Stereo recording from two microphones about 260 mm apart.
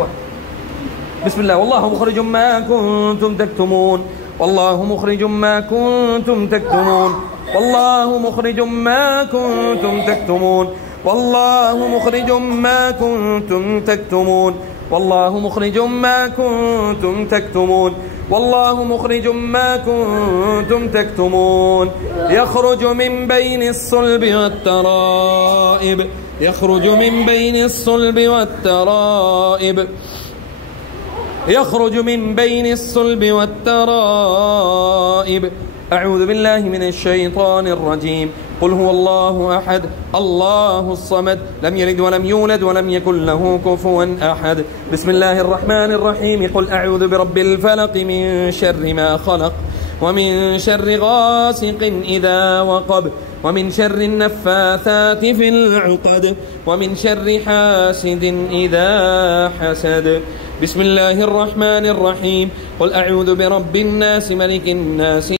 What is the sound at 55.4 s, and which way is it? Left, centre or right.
Speech, left.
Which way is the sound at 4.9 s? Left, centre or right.
Centre.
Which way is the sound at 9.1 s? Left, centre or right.
Centre.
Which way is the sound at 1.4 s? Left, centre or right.
Centre.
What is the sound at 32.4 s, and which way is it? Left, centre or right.
A man's voice, centre.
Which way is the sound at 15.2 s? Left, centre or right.
Centre.